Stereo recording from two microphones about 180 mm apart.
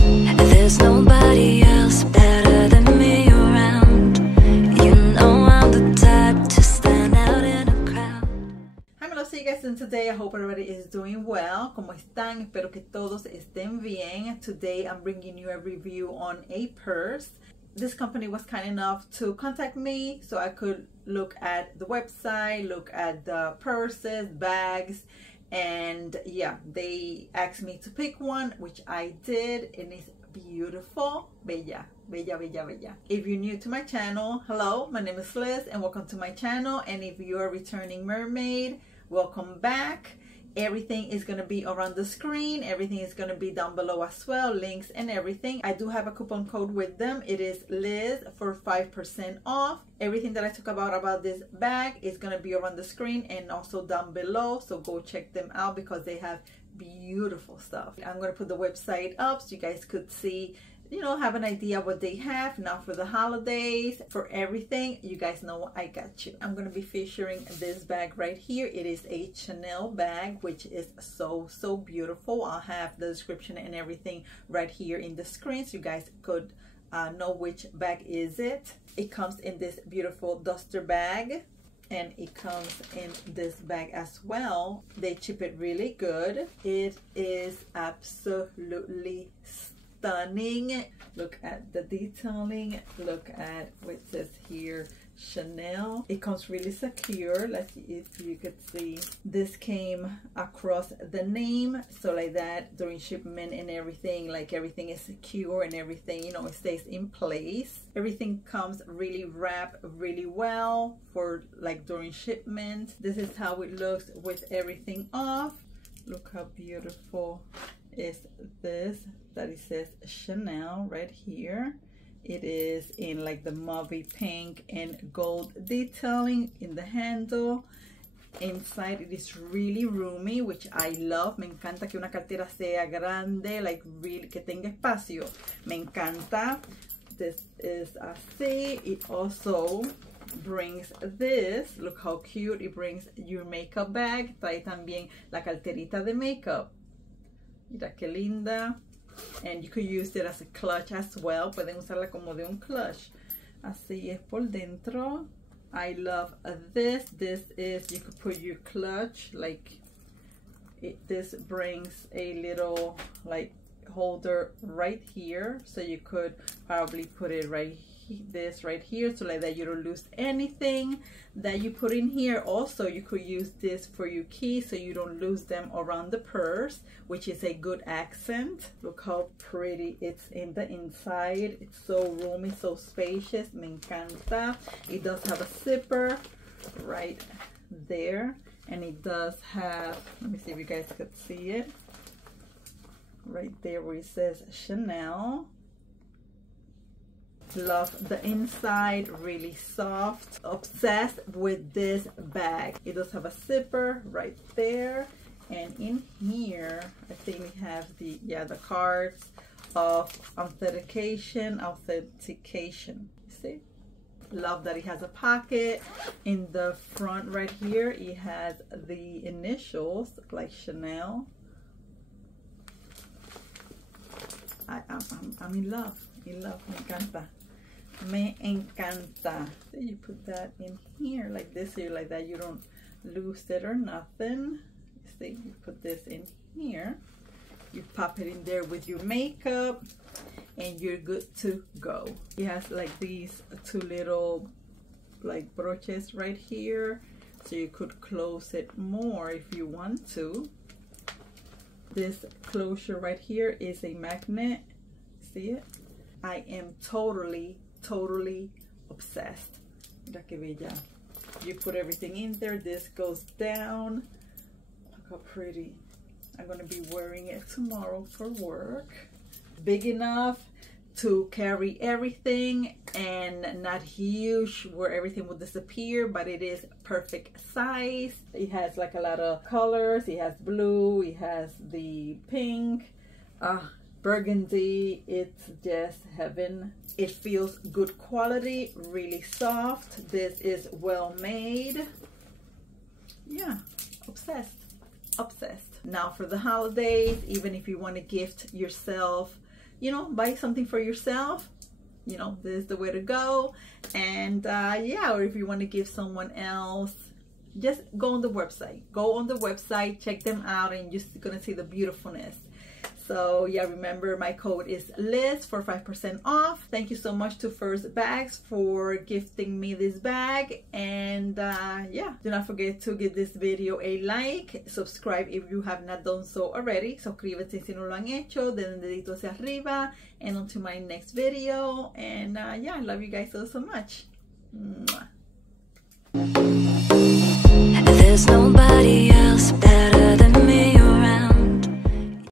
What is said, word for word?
There's nobody else better than me around. You know I'm the type to stand out in a crowd. Hi my lovely guys, and today I hope everybody is doing well. ¿Cómo están? Espero que todos estén bien. Today I'm bringing you a review on a purse. This company was kind enough to contact me so I could look at the website, look at the purses, bags, and yeah, they asked me to pick one, which I did, and it's beautiful. Bella, bella, bella, bella. If you're new to my channel, hello, my name is Liz and welcome to my channel. And if you're a returning mermaid, welcome back. Everything is going to be around the screen. Everything is going to be down below as well, links and everything. I do have a coupon code with them. It is Liz for five percent off. Everything that I talk about about this bag is going to be around the screen and also down below, so go check them out because they have beautiful stuff. I'm going to put the website up so you guys could see, you know, have an idea what they have now for the holidays. For everything, you guys know I got you. I'm going to be featuring this bag right here. It is a Chanel bag, which is so so beautiful. I'll have the description and everything right here in the screen so you guys could uh, know which bag is it. It comes in this beautiful duster bag, and it comes in this bag as well. They ship it really good. It is absolutely stunning. Look at the detailing. Look at what it says here, Chanel. It comes really secure. Let's see if you could see. This came across the name, so like that during shipment and everything, like everything is secure and everything, you know, it stays in place. Everything comes really wrapped really well for like during shipment. This is how it looks with everything off. Look how beautiful is this, that it says Chanel right here. It is in like the mauvey pink and gold detailing in the handle. Inside it is really roomy, which I love. Me encanta que una cartera sea grande, like really que tenga espacio. Me encanta. This is así. It also brings this. Look how cute. It brings your makeup bag. Trae también la carterita de makeup. Mira qué linda. And you could use it as a clutch as well. Pueden usarla como de un clutch. Así es por dentro. I love this. This is, you could put your clutch, like it, this brings a little like holder right here. So you could probably put it right this right here, so like that you don't lose anything that you put in here. Also, you could use this for your keys so you don't lose them around the purse, which is a good accent. Look how pretty it's in the inside. It's so roomy, so spacious. Me encanta. It does have a zipper, right there. And he does have, let me see if you guys could see it, right there where he says Chanel. Love the inside, really soft. Obsessed with this bag. It does have a zipper right there, and in here I think we have the yeah the cards of authentication authentication see, love that it has a pocket. In the front right here it has the initials like Chanel. I, I'm, I'm, I'm in love in love me encanta. Me encanta. So you put that in here like this, so you like that you don't lose it or nothing. You see, you put this in here, you pop it in there with your makeup, and you're good to go. It has like these two little like broches right here, so you could close it more if you want to. This closure right here is a magnet. See it? I am totally totally obsessed. Mira que bella. You put everything in there. This goes down. Look how pretty. I'm gonna be wearing it tomorrow for work. Big enough to carry everything and not huge where everything will disappear, but it is perfect size. It has like a lot of colors. It has blue, it has the pink, uh, burgundy. It's just heaven. It feels good quality, really soft. This is well made. Yeah, obsessed, obsessed. Now for the holidays, even if you want to gift yourself, you know, buy something for yourself, you know, this is the way to go. And uh, yeah, or if you want to give someone else, just go on the website. Go on the website, check them out, and you're just gonna see the beautifulness. So yeah, remember my code is Liz for five percent off. Thank you so much to First Bags for gifting me this bag. And uh, yeah, do not forget to give this video a like, subscribe if you have not done so already. Suscríbete si no lo han hecho, den el dedito hacia arriba, and on to my next video. And uh, yeah, I love you guys so, so much. Mwah. There's nobody else better than me.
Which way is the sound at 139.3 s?
5° left (ahead or behind).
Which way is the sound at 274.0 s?
5° left (ahead or behind).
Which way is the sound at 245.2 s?
5° right (ahead or behind).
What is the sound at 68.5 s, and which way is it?
Speech, centre (ahead or behind).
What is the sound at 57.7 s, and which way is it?
Speech, 5° left (ahead or behind).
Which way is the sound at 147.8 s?
5° left (ahead or behind).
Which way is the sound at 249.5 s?
15° left (ahead or behind).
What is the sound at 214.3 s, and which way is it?
Speech, 5° left (ahead or behind).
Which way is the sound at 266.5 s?
5° left (ahead or behind).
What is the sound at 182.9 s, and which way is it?
Speech, 10° left (ahead or behind).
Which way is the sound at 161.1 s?
5° left (ahead or behind).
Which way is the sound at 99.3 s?
Centre (ahead or behind).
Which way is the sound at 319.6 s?
5° left (ahead or behind).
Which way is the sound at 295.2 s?
5° left (ahead or behind).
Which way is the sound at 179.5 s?
5° right (ahead or behind).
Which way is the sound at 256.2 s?
5° left (ahead or behind).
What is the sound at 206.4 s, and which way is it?
Speech, centre (ahead or behind).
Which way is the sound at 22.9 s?
5° left (ahead or behind).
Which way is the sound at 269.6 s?
5° left (ahead or behind).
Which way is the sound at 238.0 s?
Centre (ahead or behind).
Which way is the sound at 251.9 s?
Centre (ahead or behind).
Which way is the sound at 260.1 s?
5° left (ahead or behind).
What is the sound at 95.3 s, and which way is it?
Speech, 5° right (ahead or behind).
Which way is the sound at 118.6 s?
5° left (ahead or behind).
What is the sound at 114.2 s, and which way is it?
Speech, 5° left (ahead or behind).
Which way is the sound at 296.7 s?
5° left (ahead or behind).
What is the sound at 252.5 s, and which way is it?
Speech, 5° right (ahead or behind).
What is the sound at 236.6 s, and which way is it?
Speech, 5° left (ahead or behind).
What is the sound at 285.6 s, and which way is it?
Speech, centre (ahead or behind).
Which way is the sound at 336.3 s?
Centre (ahead or behind).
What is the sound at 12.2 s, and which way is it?
Speech, 5° left (ahead or behind).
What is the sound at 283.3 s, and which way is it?
A woman's voice, 15° left (ahead or behind).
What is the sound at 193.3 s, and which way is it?
Speech, 5° right (ahead or behind).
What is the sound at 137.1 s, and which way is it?
Speech, centre (ahead or behind).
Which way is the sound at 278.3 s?
20° left (ahead or behind).